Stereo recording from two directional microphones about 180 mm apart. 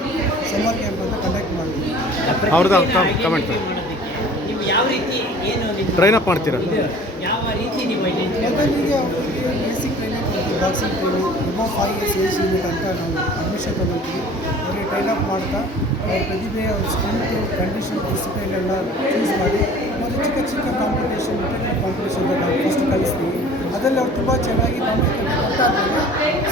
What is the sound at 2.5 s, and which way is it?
Speech, 10° left (ahead or behind).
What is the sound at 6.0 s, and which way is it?
Speech, 15° left (ahead or behind).